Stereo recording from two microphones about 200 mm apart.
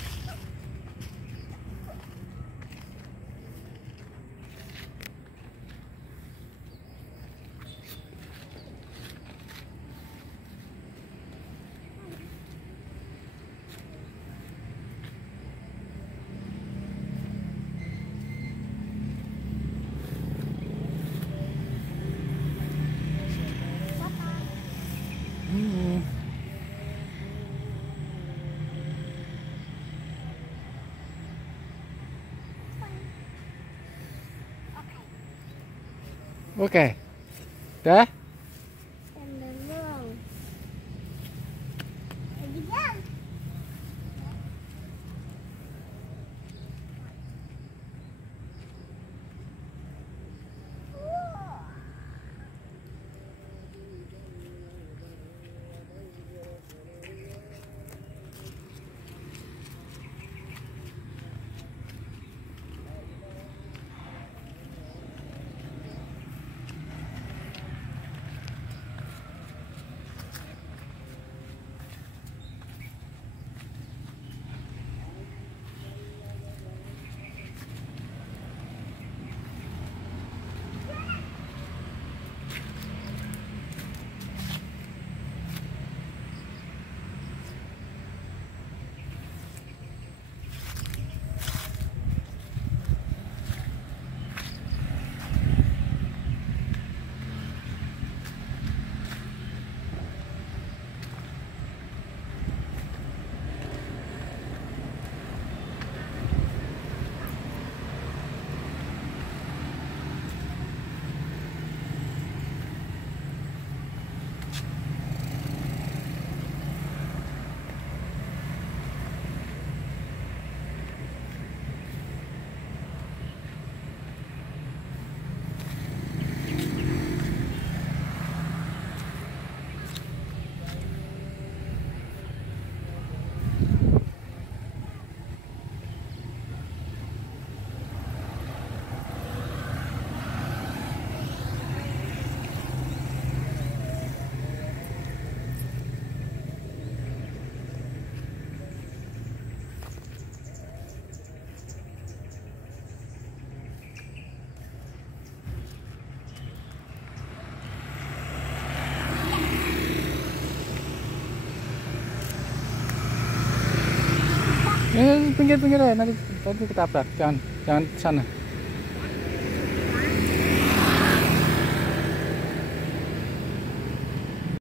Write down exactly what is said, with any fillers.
Oke, dah. Ini pinggir-pinggir ya, nanti nanti ketabrak. Jangan jangan sana.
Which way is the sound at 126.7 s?
55° left (ahead or behind).